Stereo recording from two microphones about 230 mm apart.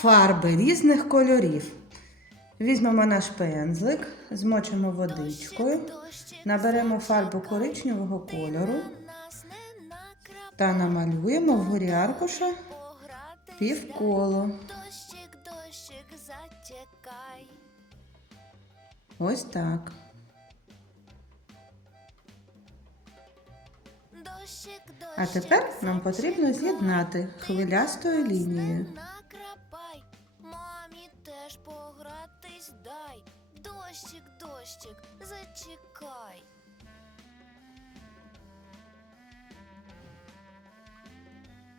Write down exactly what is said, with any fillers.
фарби різних кольорів. Візьмемо наш пензлик, змочимо водичкою, наберемо фарбу коричневого кольору та намалюємо вгорі аркуша півколо. Ось так. А тепер нам потрібно з'єднати хвилястою лінією. Мамі теж погратись дай. Дощик, дощик, зачекай.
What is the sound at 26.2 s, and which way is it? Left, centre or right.
A woman's voice, left.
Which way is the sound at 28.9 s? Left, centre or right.
Centre.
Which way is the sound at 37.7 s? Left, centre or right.
Centre.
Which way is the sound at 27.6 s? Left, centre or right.
Left.